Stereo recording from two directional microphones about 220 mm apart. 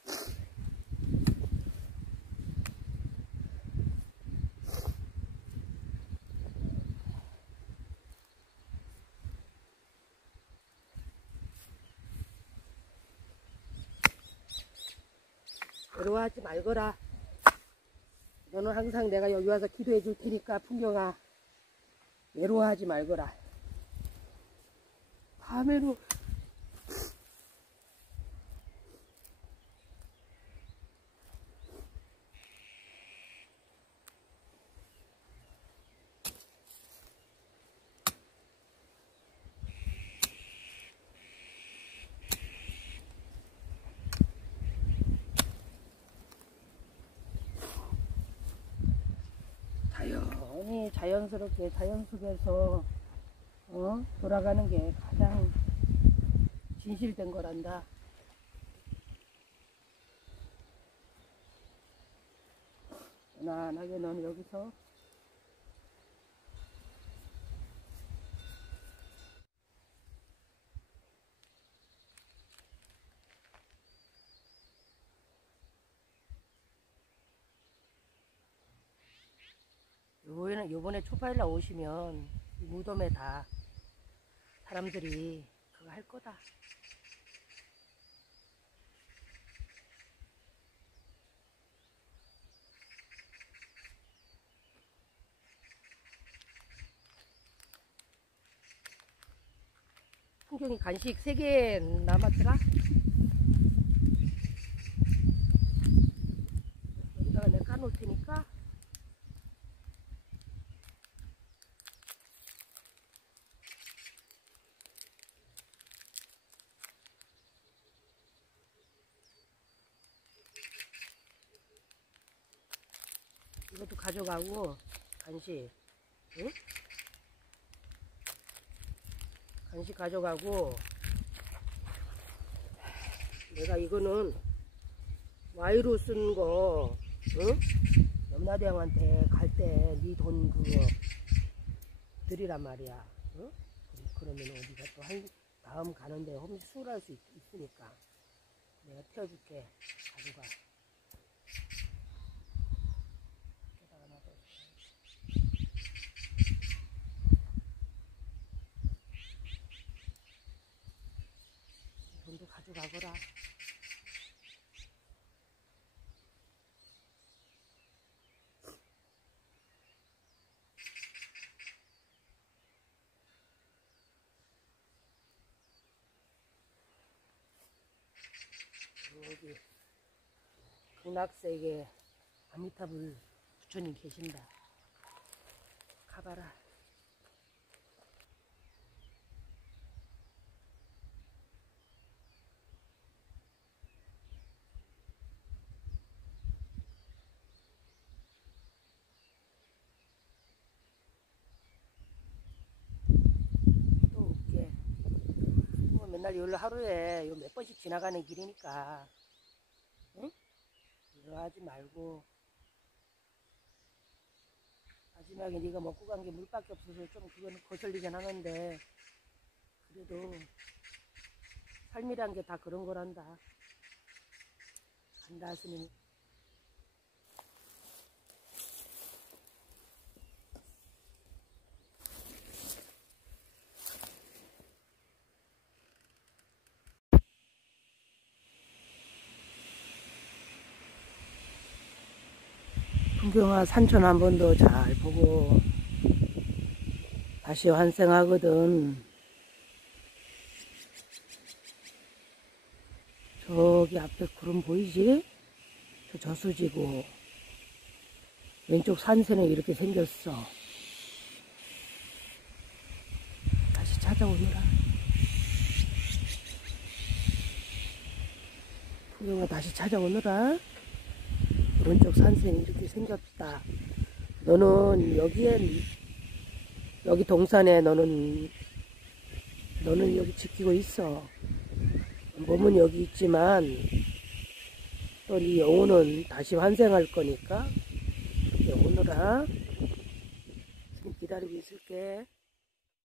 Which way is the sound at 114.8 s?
5° right (ahead or behind).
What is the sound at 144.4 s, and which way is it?
Speech, 35° left (ahead or behind).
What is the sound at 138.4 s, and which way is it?
Speech, 10° right (ahead or behind).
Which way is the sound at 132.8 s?
5° right (ahead or behind).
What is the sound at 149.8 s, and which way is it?
Speech, 40° left (ahead or behind).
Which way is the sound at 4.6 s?
15° right (ahead or behind).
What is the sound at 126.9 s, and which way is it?
Crushing, 5° right (ahead or behind).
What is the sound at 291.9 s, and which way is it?
Speech, 10° right (ahead or behind).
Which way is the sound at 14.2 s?
45° left (ahead or behind).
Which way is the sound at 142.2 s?
10° right (ahead or behind).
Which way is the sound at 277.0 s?
20° right (ahead or behind).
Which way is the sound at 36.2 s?
20° right (ahead or behind).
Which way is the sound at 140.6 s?
40° left (ahead or behind).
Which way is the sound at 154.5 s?
Centre (ahead or behind).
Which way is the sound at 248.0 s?
20° right (ahead or behind).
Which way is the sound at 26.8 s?
15° right (ahead or behind).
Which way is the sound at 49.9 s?
5° left (ahead or behind).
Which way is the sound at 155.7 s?
40° left (ahead or behind).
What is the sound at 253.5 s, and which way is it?
Speech, 20° right (ahead or behind).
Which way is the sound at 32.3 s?
45° left (ahead or behind).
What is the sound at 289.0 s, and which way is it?
Speech, 10° right (ahead or behind).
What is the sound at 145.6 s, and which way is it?
Speech, 10° right (ahead or behind).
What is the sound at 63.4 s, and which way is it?
Speech, 5° right (ahead or behind).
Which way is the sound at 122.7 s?
5° right (ahead or behind).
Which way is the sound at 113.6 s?
40° left (ahead or behind).